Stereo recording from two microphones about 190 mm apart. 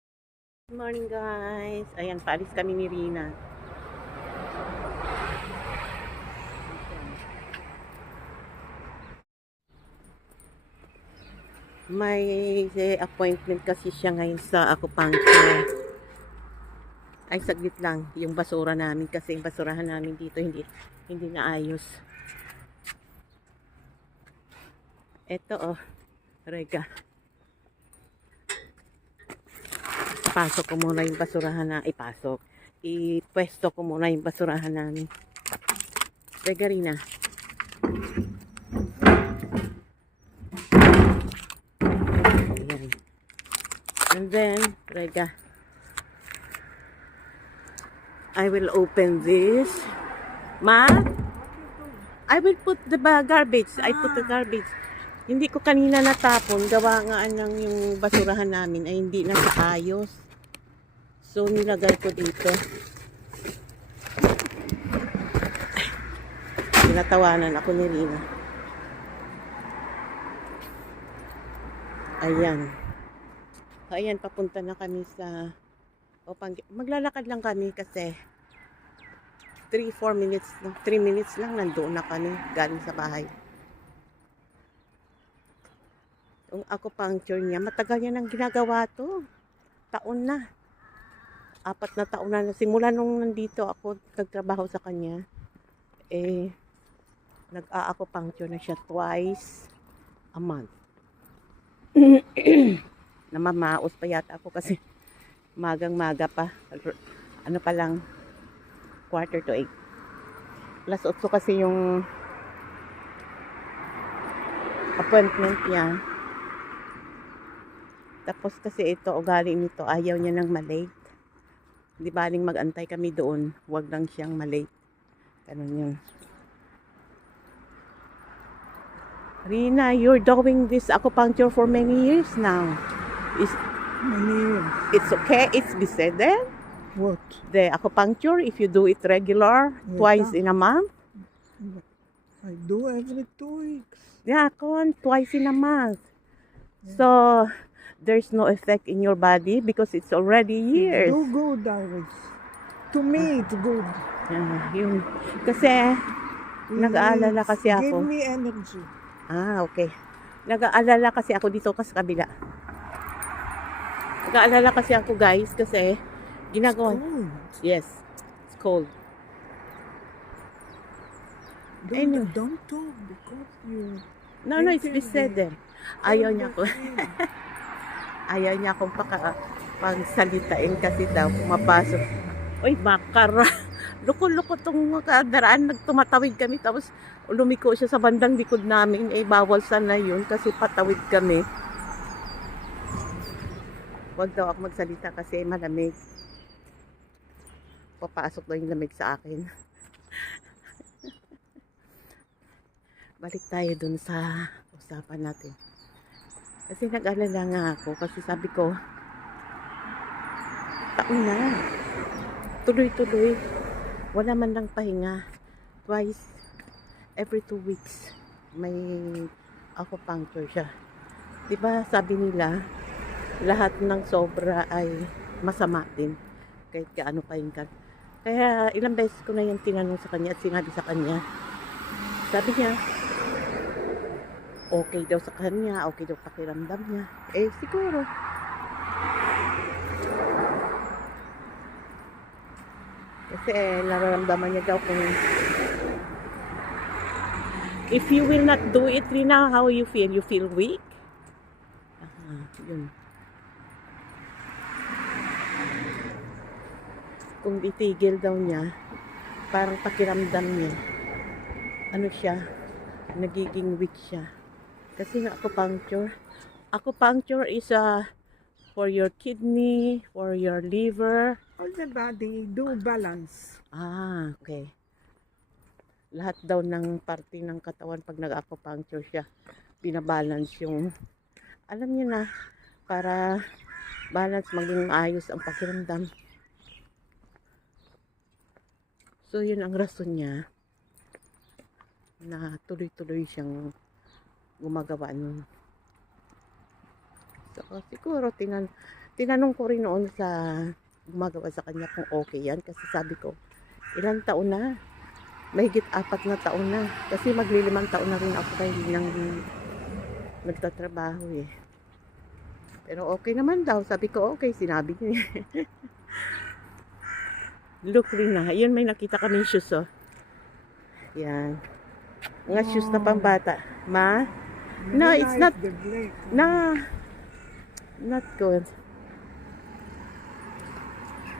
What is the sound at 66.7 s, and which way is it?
Speech, 25° right (ahead or behind).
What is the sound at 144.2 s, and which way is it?
Speech, 10° left (ahead or behind).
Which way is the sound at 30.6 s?
10° left (ahead or behind).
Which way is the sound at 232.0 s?
25° right (ahead or behind).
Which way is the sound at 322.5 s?
15° left (ahead or behind).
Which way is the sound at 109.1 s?
Centre (ahead or behind).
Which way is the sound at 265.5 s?
20° left (ahead or behind).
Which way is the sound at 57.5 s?
60° right (ahead or behind).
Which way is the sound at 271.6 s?
65° left (ahead or behind).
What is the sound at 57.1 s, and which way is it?
Speech, 30° right (ahead or behind).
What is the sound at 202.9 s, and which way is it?
Speech, 20° left (ahead or behind).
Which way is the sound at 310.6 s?
20° left (ahead or behind).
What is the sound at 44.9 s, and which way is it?
Speech, 20° left (ahead or behind).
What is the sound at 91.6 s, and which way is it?
Speech, centre (ahead or behind).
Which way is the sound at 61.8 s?
65° right (ahead or behind).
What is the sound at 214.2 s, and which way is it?
Speech, 25° left (ahead or behind).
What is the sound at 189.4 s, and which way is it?
Speech, 20° left (ahead or behind).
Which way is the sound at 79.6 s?
15° left (ahead or behind).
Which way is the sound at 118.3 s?
Centre (ahead or behind).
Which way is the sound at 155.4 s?
5° left (ahead or behind).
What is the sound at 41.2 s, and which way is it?
Thunk, 30° left (ahead or behind).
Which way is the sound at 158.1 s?
40° right (ahead or behind).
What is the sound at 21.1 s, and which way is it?
Speech, 30° left (ahead or behind).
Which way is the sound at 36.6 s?
20° left (ahead or behind).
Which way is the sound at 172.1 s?
65° left (ahead or behind).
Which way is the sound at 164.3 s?
25° left (ahead or behind).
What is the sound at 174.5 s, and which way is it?
Speech, 30° left (ahead or behind).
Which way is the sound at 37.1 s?
45° left (ahead or behind).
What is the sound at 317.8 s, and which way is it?
Speech, 35° left (ahead or behind).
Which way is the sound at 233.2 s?
60° right (ahead or behind).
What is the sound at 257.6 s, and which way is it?
Speech, 20° left (ahead or behind).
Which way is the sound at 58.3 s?
25° right (ahead or behind).